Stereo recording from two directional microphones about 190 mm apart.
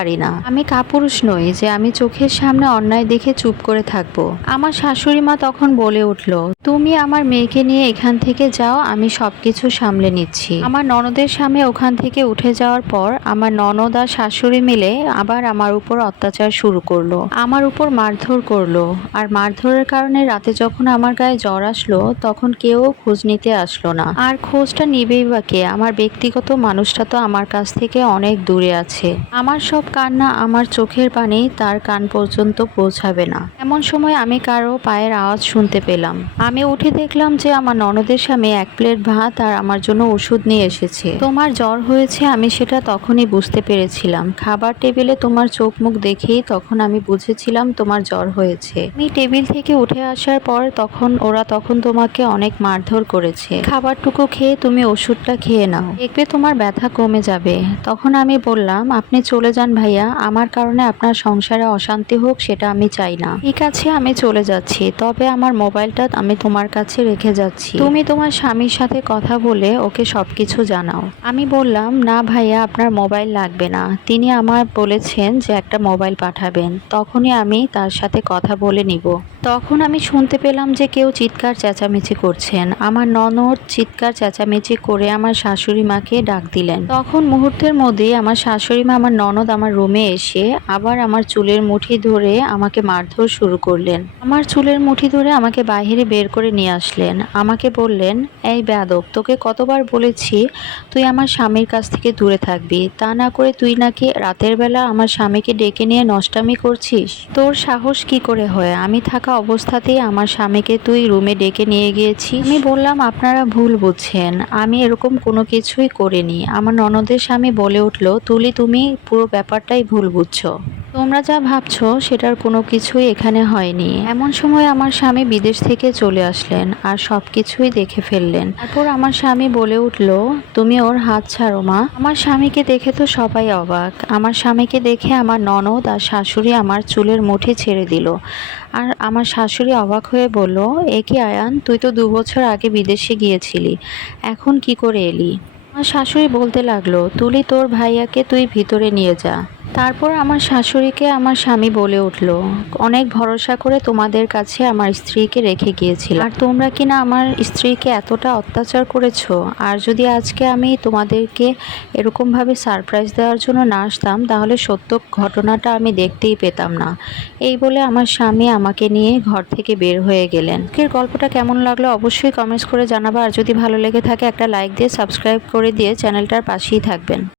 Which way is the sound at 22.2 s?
35° left (ahead or behind).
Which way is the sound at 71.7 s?
50° left (ahead or behind).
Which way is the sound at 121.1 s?
45° left (ahead or behind).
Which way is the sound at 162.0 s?
45° left (ahead or behind).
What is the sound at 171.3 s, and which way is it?
Speech, 50° left (ahead or behind).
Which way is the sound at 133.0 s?
45° left (ahead or behind).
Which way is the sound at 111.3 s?
45° left (ahead or behind).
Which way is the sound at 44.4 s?
45° left (ahead or behind).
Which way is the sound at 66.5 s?
45° left (ahead or behind).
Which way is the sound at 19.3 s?
35° left (ahead or behind).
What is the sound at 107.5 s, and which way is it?
Speech, 45° left (ahead or behind).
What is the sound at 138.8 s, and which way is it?
Speech, 45° left (ahead or behind).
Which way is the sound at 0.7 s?
40° left (ahead or behind).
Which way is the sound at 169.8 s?
45° left (ahead or behind).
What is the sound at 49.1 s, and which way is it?
Speech, 45° left (ahead or behind).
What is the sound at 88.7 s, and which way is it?
Speech, 40° left (ahead or behind).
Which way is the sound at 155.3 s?
40° left (ahead or behind).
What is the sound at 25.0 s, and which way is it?
A woman's voice, 45° left (ahead or behind).